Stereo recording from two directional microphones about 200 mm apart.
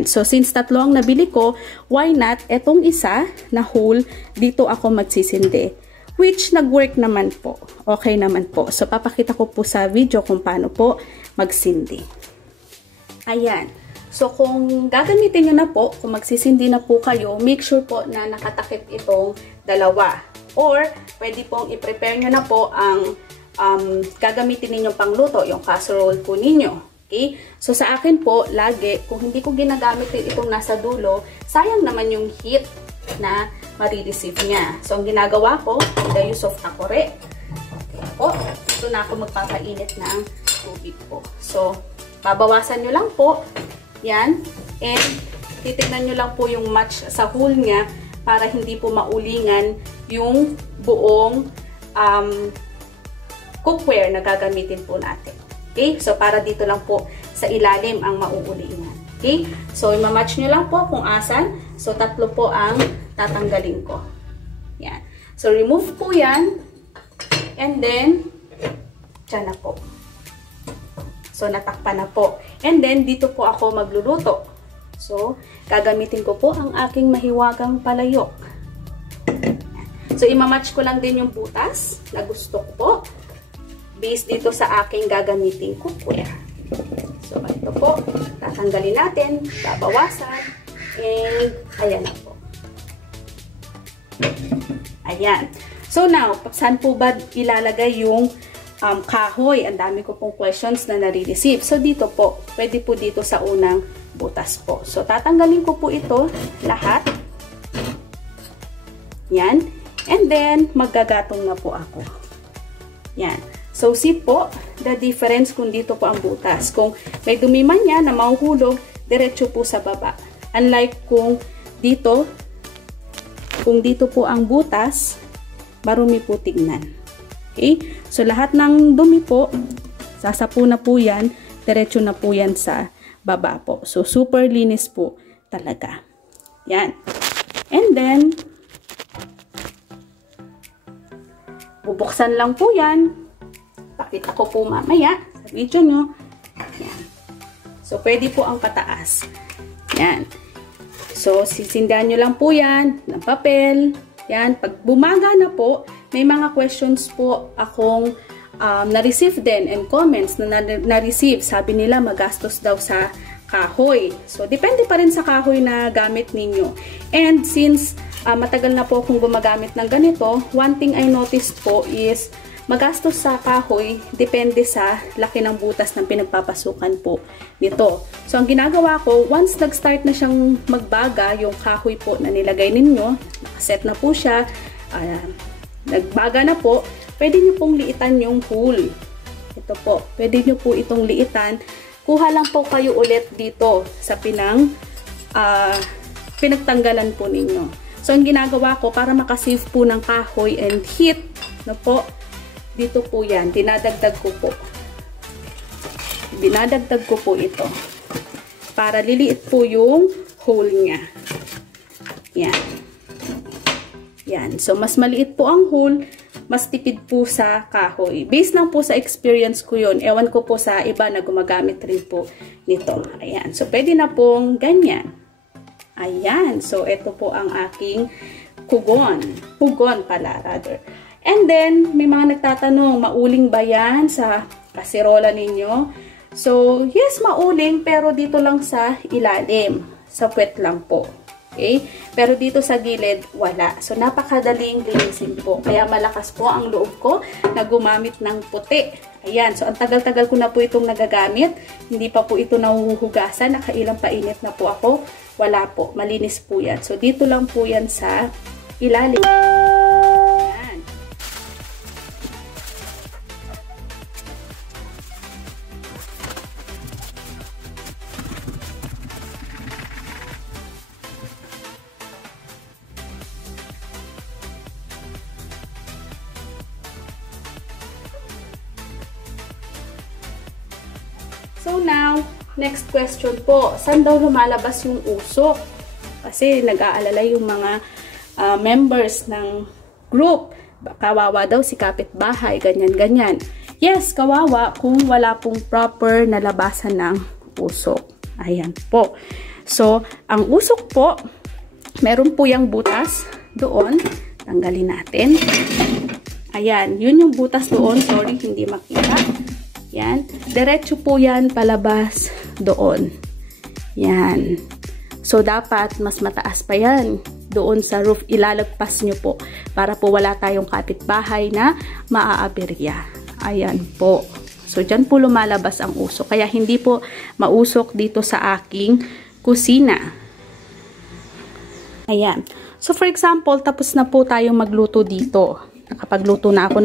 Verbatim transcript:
So, since tatlo ang nabili ko, why not etong isa na hole, dito ako magsisindi. Which nag-work naman po. Okay naman po. So, papakita ko po sa video kung paano po magsindi. Ayan. So, kung gagamitin nyo na po, kung magsisindi na po kayo, make sure po na nakatakip itong dalawa. Or, pwede pong i-prepare nyo na po ang um, gagamitin ninyong pangluto, yung casserole po ninyo. Okay? So, sa akin po, lagi, kung hindi ko ginagamit itong nasa dulo, sayang naman yung heat na marireceive niya. So, ang ginagawa ko, with the use of takore, okay po, ito na ako magpapainit ng tubig po. So, babawasan nyo lang po, yan, and titignan nyo lang po yung match sa hole niya para hindi po maulingan yung buong um, cookware na gagamitin po natin. Okay? So, para dito lang po sa ilalim ang mauulingan. Okay? So, imamatch nyo lang po kung asan. So, tatlo po ang tatanggalin ko. Yan. So, remove po yan. And then, dyan na po. So, natakpan na po. And then, dito po ako magluluto. So, gagamitin ko po ang aking mahiwagang palayok. So, imamatch ko lang din yung butas na gusto ko po. Based dito sa aking gagamiting cookware. So, ito po. Tatanggalin natin. Babawasan. And, ayan na po. Ayan. So, now, saan po ba ilalagay yung Um, kahoy? Ang dami ko pong questions na nare-receive. So, dito po. Pwede po dito sa unang butas po. So, tatanggalin ko po ito lahat. Yan. And then, maggagatong na po ako. Yan. So, see po the difference kung dito po ang butas. Kung may dumi man yan na mahuhulog, diretso po sa baba. Unlike kung dito, kung dito po ang butas, marumi po tignan. Okay? So, lahat ng dumi po, sasapo na po yan, diretso na po yan sa baba po. So, super linis po talaga. Yan. And then, bubuksan lang po yan. Pakita ko po mamaya sa video nyo. Yan. So, pwede po ang pataas. Yan. So, sisindihan nyo lang po yan ng papel. Yan. Pag bumaga na po, may mga questions po akong um, na-receive din and comments na na-receive. Sabi nila magastos daw sa kahoy. So, depende pa rin sa kahoy na gamit ninyo. And since uh, matagal na po akong gumagamit ng ganito, one thing I noticed po is magastos sa kahoy depende sa laki ng butas ng pinagpapasukan po nito. So, ang ginagawa ko, once nag-start na siyang magbaga, yung kahoy po na nilagay ninyo, nakaset na po siya, Ayan. Nagbaga na po. Pwede nyo pong liitan yung hole. Ito po. Pwede nyo po itong liitan. Kuha lang po kayo ulit dito sa pinang uh, pinagtanggalan po ninyo. So, ang ginagawa ko para makasave po ng kahoy and heat, no po, dito po yan. Dinadagdag ko po. Dinadagdag ko po ito. Para liliit po yung hole niya. Yan. Yan. So, mas maliit po ang hole, mas tipid po sa kahoy. Based lang po sa experience ko yun. Ewan ko po sa iba na gumagamit rin po nito. Ayan. So, pwede na pong ganyan. Ayan. So, ito po ang aking kugon. Kugon pala, rather. And then, may mga nagtatanong, mauling ba yan sa kasirola ninyo? So, yes, mauling, pero dito lang sa ilalim. Sa puwet lang po. Okay? Pero dito sa gilid, wala. So, napakadaling linisin po. Kaya malakas po ang loob ko na gumamit ng puti. Ayan. So, ang tagal-tagal ko na po itong nagagamit. Hindi pa po ito nahuhugasan. Nakailang painit na po ako. Wala po. Malinis po yan. So, dito lang po yan sa ilalim. Ayan. So now, next question po, saan daw lumalabas yung usok? Kasi nag-aalala yung mga uh, members ng group. Kawawa daw si kapitbahay, ganyan-ganyan. Yes, kawawa kung wala pong proper na labasan ng usok. Ayan po. So, ang usok po, meron po yung butas doon. Tanggalin natin. Ayan, yun yung butas doon. Sorry, hindi makita. Yan. Diretso po yan palabas doon. Yan. So, dapat mas mataas pa yan. Doon sa roof, ilalagpas nyo po. Para po wala tayong kapitbahay na maaaberya. Ayan po. So, dyan po lumalabas ang usok. Kaya hindi po mausok dito sa aking kusina. Ayan. So, for example, tapos na po tayong magluto dito. Nakapagluto na ako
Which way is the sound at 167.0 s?
40° left (ahead or behind).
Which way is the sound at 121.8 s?
45° left (ahead or behind).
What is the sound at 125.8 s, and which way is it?
Speech, centre (ahead or behind).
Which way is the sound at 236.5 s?
40° left (ahead or behind).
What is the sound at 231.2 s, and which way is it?
Speech, 35° left (ahead or behind).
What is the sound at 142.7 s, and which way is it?
Speech, 30° left (ahead or behind).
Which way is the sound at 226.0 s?
35° left (ahead or behind).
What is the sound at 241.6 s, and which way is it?
Speech, 40° left (ahead or behind).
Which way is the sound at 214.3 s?
40° left (ahead or behind).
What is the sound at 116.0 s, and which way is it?
Speech, 40° left (ahead or behind).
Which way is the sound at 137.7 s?
30° left (ahead or behind).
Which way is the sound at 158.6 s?
45° left (ahead or behind).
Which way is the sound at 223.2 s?
45° left (ahead or behind).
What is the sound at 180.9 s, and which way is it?
A woman's voice, 45° left (ahead or behind).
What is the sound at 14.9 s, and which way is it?
Speech, 40° left (ahead or behind).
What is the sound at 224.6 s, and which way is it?
Speech, 40° left (ahead or behind).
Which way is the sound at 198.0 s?
40° left (ahead or behind).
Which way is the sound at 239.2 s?
35° left (ahead or behind).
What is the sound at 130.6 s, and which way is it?
Speech, 30° left (ahead or behind).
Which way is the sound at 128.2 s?
35° left (ahead or behind).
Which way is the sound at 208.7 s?
45° left (ahead or behind).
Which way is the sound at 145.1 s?
30° left (ahead or behind).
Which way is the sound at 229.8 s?
40° left (ahead or behind).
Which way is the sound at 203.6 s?
45° left (ahead or behind).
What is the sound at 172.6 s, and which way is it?
A woman's voice, 45° left (ahead or behind).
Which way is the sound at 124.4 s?
30° left (ahead or behind).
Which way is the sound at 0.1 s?
20° left (ahead or behind).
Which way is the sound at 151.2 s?
45° left (ahead or behind).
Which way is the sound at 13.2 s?
30° left (ahead or behind).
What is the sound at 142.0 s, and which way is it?
A woman's voice, 5° left (ahead or behind).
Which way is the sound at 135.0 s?
35° left (ahead or behind).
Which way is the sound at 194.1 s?
40° left (ahead or behind).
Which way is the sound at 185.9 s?
40° left (ahead or behind).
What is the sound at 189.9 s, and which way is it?
A woman's voice, 45° left (ahead or behind).